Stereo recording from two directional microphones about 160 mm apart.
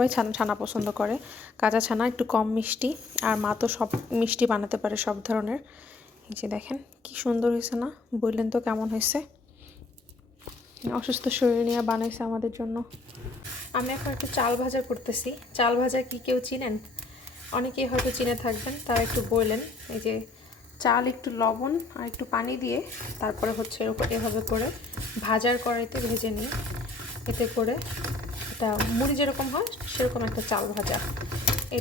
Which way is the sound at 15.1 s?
35° left (ahead or behind).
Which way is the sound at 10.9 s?
10° right (ahead or behind).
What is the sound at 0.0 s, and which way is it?
Speech, 5° right (ahead or behind).